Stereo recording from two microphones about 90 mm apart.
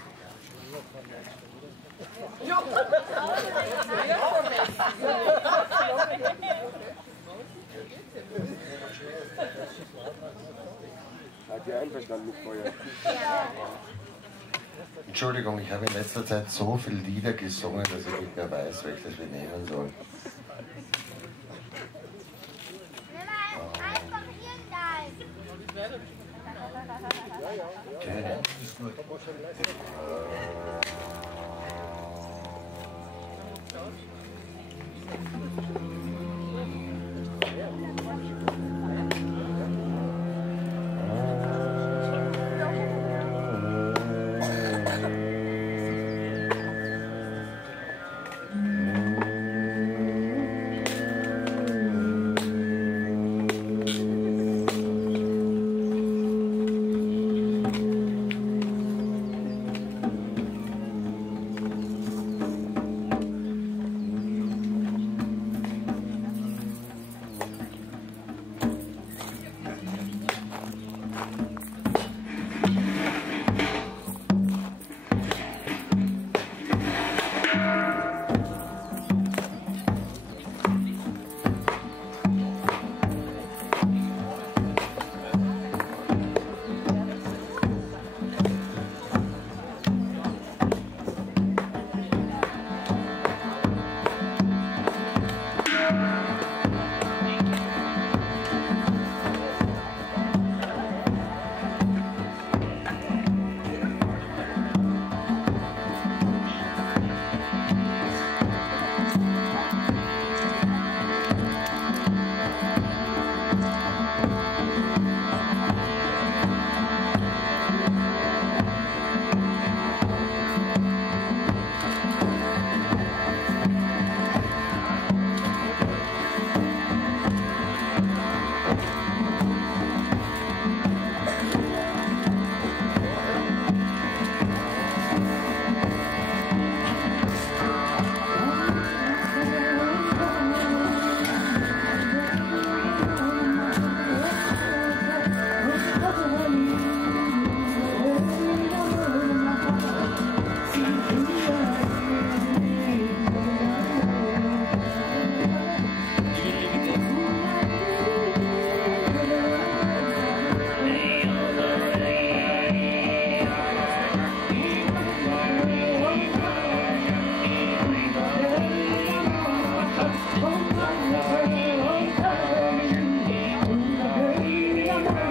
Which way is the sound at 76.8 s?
20° left (ahead or behind).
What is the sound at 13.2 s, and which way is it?
Speech, 30° right (ahead or behind).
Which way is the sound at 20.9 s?
30° left (ahead or behind).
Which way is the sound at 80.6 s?
15° left (ahead or behind).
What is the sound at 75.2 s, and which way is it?
Music, 15° left (ahead or behind).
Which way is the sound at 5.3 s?
30° right (ahead or behind).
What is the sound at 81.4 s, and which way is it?
Chopping, 20° right (ahead or behind).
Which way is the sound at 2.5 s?
45° right (ahead or behind).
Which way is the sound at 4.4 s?
90° right.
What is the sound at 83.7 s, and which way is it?
Music, 15° left (ahead or behind).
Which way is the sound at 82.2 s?
20° right (ahead or behind).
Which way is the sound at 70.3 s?
15° left (ahead or behind).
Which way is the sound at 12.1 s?
25° left (ahead or behind).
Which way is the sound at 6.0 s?
90° right.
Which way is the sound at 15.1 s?
15° right (ahead or behind).